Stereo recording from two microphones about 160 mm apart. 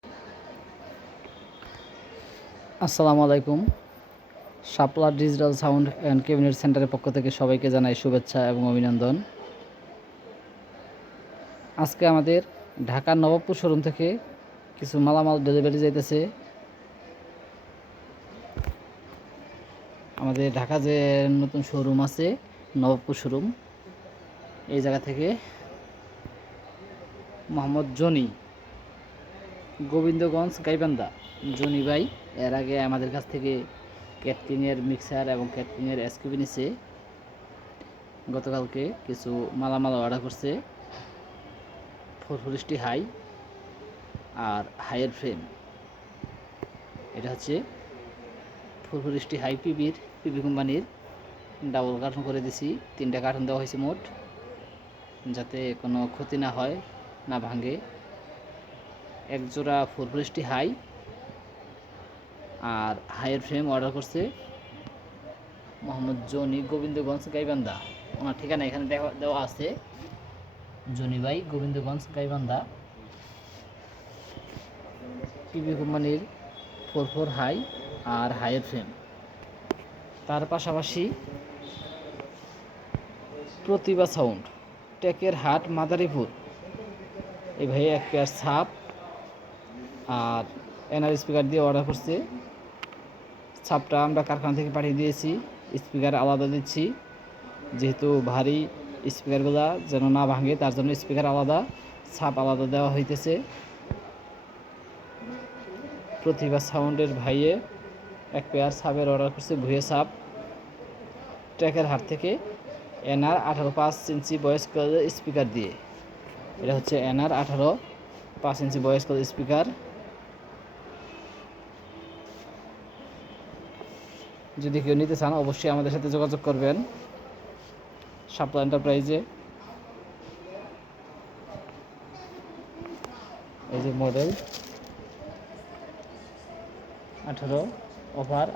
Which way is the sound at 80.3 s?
5° right (ahead or behind).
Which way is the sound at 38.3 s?
5° left (ahead or behind).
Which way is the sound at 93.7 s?
10° left (ahead or behind).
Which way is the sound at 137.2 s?
15° left (ahead or behind).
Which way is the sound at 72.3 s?
35° left (ahead or behind).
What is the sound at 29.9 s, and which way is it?
Speech, 10° left (ahead or behind).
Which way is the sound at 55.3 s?
5° right (ahead or behind).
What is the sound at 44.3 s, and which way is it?
Speech, 5° left (ahead or behind).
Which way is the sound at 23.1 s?
5° left (ahead or behind).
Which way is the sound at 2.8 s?
10° left (ahead or behind).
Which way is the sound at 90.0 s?
5° left (ahead or behind).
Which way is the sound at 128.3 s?
5° left (ahead or behind).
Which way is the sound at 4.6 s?
10° left (ahead or behind).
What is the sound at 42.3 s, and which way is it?
Speech, 5° left (ahead or behind).